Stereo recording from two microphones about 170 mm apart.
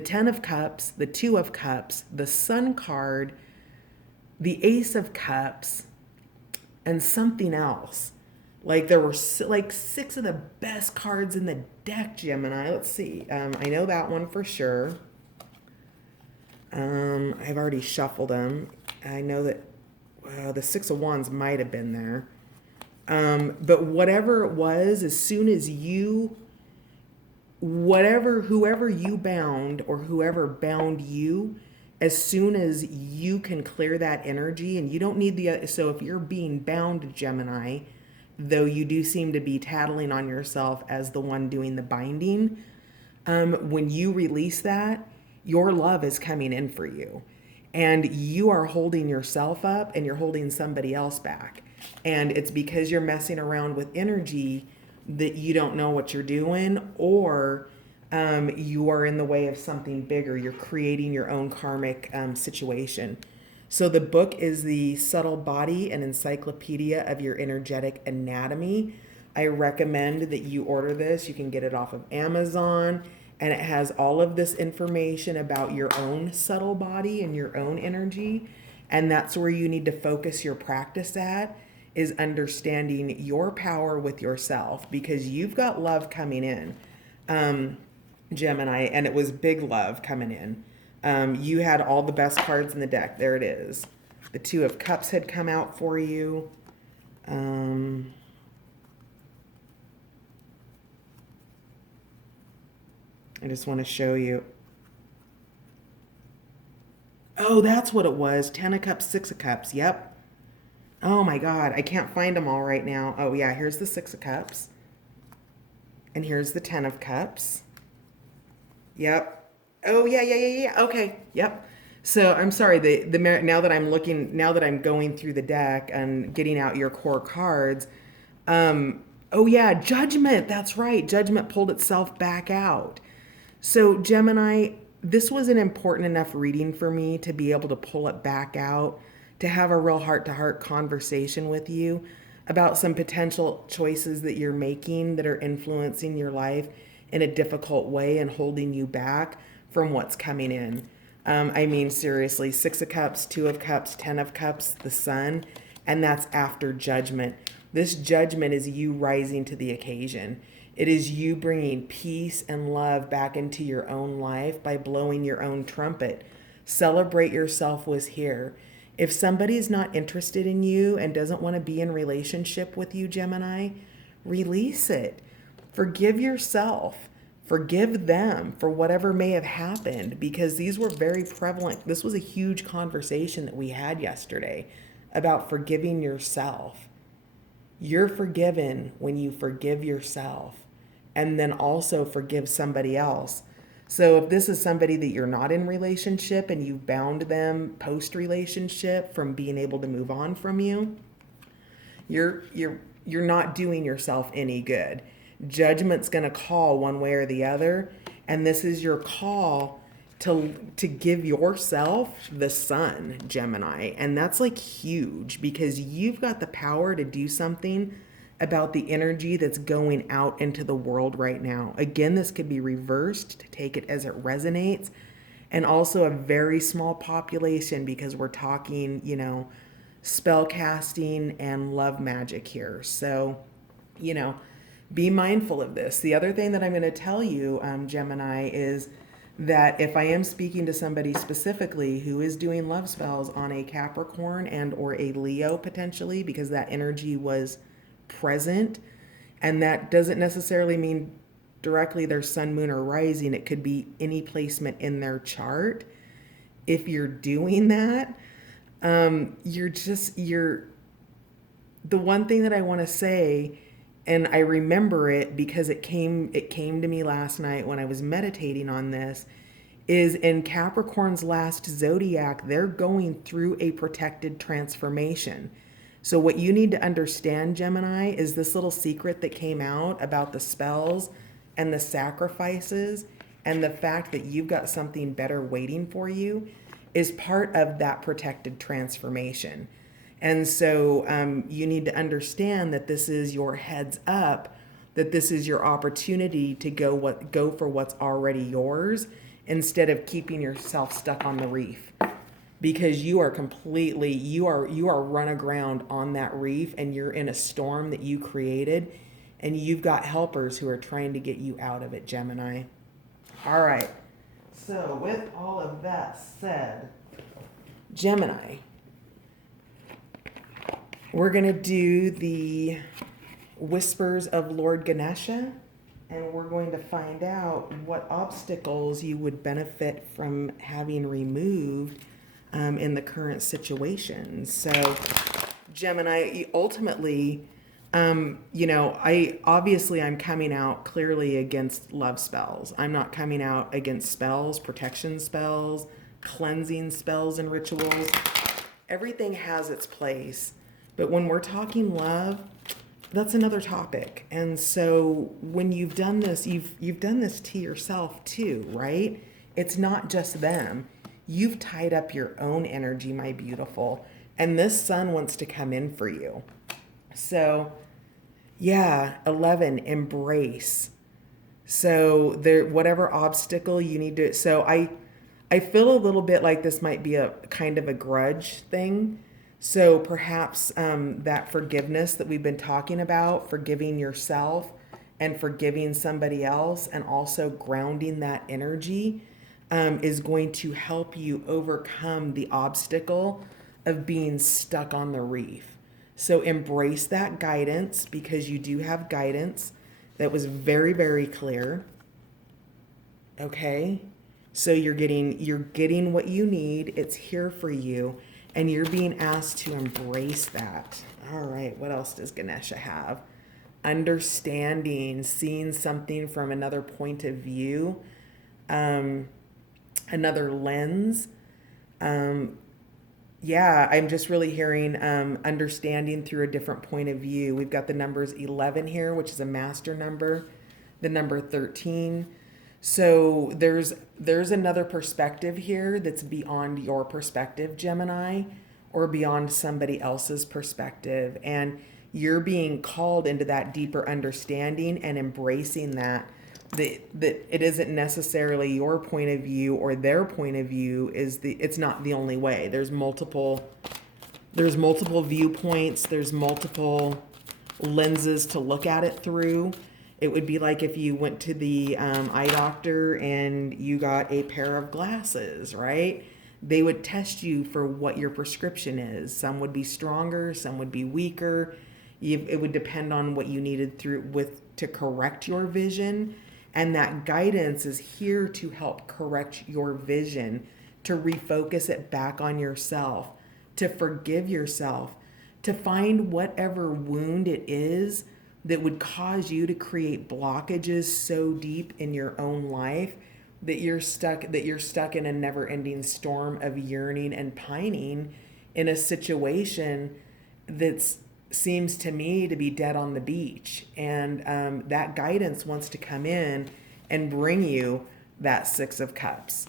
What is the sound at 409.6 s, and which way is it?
Speech, 35° right (ahead or behind).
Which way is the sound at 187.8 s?
40° right (ahead or behind).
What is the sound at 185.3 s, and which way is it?
Speech, 40° right (ahead or behind).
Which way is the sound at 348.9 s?
55° right (ahead or behind).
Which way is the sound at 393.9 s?
60° right (ahead or behind).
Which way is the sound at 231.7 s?
60° right (ahead or behind).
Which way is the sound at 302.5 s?
45° right (ahead or behind).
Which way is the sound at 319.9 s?
55° right (ahead or behind).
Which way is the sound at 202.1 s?
60° right (ahead or behind).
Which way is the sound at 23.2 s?
55° right (ahead or behind).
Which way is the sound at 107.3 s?
45° right (ahead or behind).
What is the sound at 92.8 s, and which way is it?
Speech, 50° right (ahead or behind).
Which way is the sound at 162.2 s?
45° right (ahead or behind).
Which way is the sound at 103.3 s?
45° right (ahead or behind).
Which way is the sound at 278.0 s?
60° right (ahead or behind).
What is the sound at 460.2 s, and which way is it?
Speech, 50° right (ahead or behind).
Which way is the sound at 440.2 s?
55° right (ahead or behind).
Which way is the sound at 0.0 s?
60° right (ahead or behind).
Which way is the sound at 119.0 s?
50° right (ahead or behind).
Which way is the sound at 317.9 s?
35° right (ahead or behind).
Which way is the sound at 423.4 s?
55° right (ahead or behind).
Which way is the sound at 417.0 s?
45° right (ahead or behind).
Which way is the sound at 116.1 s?
50° right (ahead or behind).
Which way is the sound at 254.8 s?
60° right (ahead or behind).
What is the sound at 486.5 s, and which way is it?
Speech, 60° right (ahead or behind).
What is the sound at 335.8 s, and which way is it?
Speech, 55° right (ahead or behind).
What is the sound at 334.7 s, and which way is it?
Speech, 30° right (ahead or behind).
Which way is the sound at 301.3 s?
65° right (ahead or behind).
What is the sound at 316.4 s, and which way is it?
Speech, 55° right (ahead or behind).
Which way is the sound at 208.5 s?
60° right (ahead or behind).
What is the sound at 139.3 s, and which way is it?
Speech, 60° right (ahead or behind).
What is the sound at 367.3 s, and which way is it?
Speech, 55° right (ahead or behind).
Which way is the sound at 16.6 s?
55° right (ahead or behind).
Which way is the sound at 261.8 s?
60° right (ahead or behind).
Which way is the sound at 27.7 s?
55° right (ahead or behind).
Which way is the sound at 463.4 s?
45° right (ahead or behind).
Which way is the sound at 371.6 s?
55° right (ahead or behind).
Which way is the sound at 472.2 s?
55° right (ahead or behind).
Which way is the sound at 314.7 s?
55° right (ahead or behind).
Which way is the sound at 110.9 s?
50° right (ahead or behind).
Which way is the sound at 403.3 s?
45° right (ahead or behind).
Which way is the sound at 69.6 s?
45° right (ahead or behind).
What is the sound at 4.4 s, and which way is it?
A woman's voice, 65° right (ahead or behind).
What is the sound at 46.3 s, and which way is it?
Speech, 60° right (ahead or behind).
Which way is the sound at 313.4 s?
60° right (ahead or behind).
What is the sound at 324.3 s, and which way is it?
Speech, 45° right (ahead or behind).